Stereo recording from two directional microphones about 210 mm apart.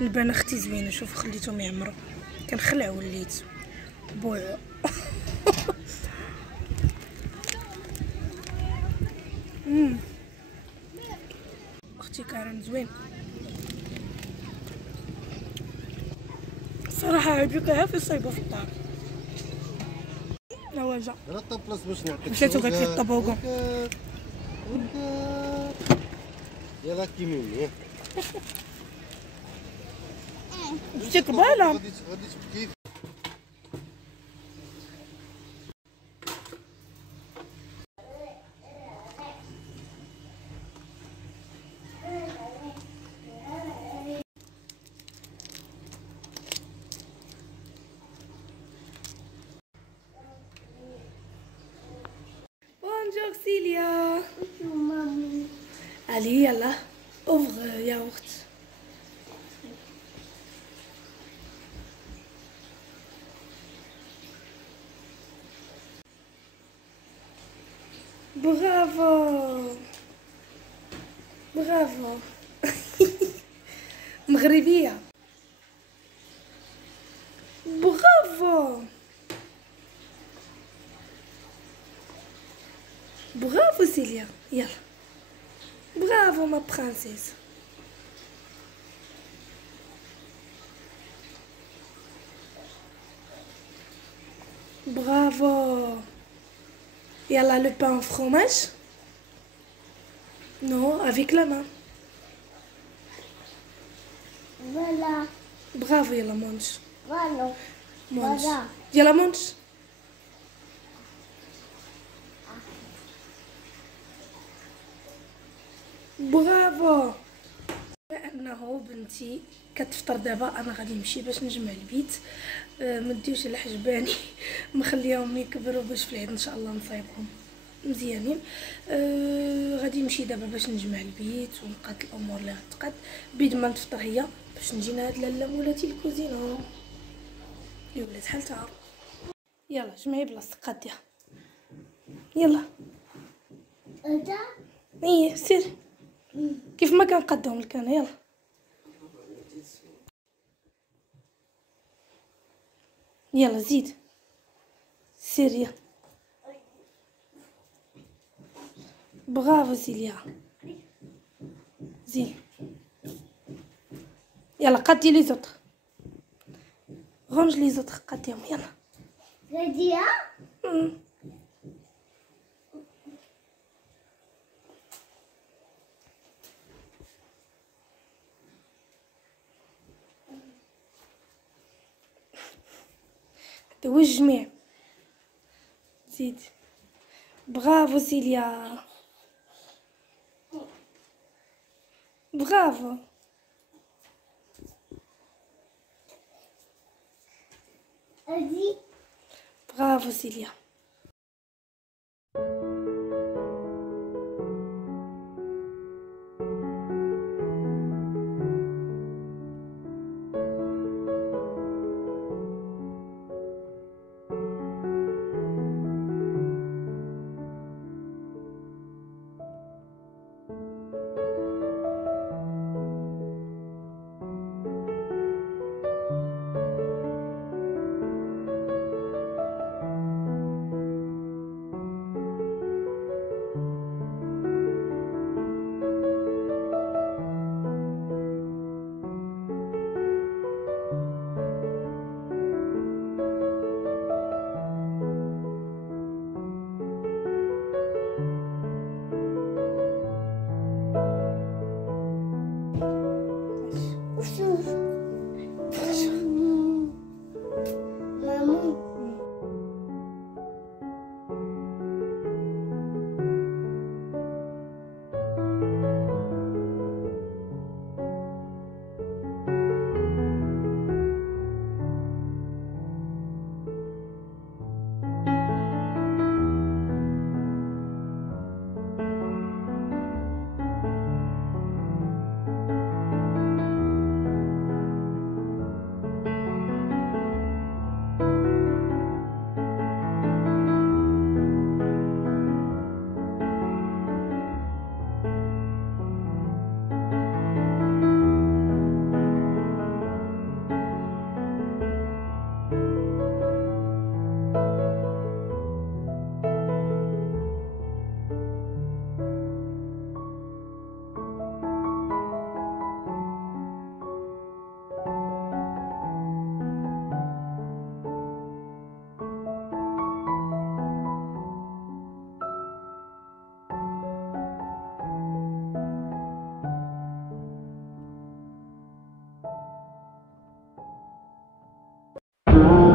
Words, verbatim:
البان اختي زوينه، شوف خليتهم يعمروا، كنخلع وليت بوع. امم اختي كرم زوين صراحه، عجبك غير في الصيبه في الدار. لا واجا مشيتو قالت لي الطبوقه يلا كيميني بنتي كباله. غادي تبكي Bonjour Cilia. Bonjour mamie. Allez يلا ouvre yaourt. Bravo. Bravo. مغربية. برافو. برافو سيليا، يلا برافو ما برانسيس. برافو. يلا لو بان fromage. Non, avec la main. Voilà. Bravo, يلا mange. Voilà. Mange. Voilà. يلا mange. برافو. انه بنتي كتفطر دابا، انا غادي نمشي باش نجمع البيت، أه ما نديوش على حجباني مخليهم يكبروا باش في العيد ان شاء الله نصايبهم مزيانين. أه غادي نمشي دابا باش نجمع البيت ونقاد الامور اللي غتقاد بيد ما نفطر هي باش نجي نهاد لاله مولاتي الكوزينه. يا ولاد حالتها يلا جمعي بلاصتك قاديه يلا هذا ايه سير كيف ما كنقدهم لك انا. يلا يلا زيد سير يلا. برافو سيليا زيد يلا قدي لي زوطر رونج لي زوطر قديهم يلا غاديه. هو الجميع. زيد. برافو سيليا. برافو. برافو سيليا.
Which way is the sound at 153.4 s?
20° right (ahead or behind).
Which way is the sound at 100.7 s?
40° right (ahead or behind).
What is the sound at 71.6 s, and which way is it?
Speech, 35° right (ahead or behind).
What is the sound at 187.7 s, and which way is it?
A woman's voice, centre (ahead or behind).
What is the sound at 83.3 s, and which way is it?
Speech, 45° right (ahead or behind).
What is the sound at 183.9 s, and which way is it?
A woman's voice, centre (ahead or behind).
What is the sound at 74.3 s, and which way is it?
A woman's voice, 25° right (ahead or behind).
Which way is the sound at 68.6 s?
30° right (ahead or behind).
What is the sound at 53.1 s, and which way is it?
Speech, 35° right (ahead or behind).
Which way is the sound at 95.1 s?
40° right (ahead or behind).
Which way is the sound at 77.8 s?
35° right (ahead or behind).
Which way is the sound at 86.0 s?
40° right (ahead or behind).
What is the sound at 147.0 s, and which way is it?
A woman's voice, 20° right (ahead or behind).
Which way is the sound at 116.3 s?
40° right (ahead or behind).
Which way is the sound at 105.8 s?
40° right (ahead or behind).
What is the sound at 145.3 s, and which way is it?
A woman's voice, centre (ahead or behind).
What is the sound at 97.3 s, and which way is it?
A woman's voice, 35° right (ahead or behind).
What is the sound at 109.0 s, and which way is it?
A woman's voice, 30° right (ahead or behind).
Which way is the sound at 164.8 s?
Centre (ahead or behind).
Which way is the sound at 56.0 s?
35° right (ahead or behind).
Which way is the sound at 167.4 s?
20° right (ahead or behind).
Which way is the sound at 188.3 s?
25° right (ahead or behind).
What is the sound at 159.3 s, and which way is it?
A woman's voice, 20° right (ahead or behind).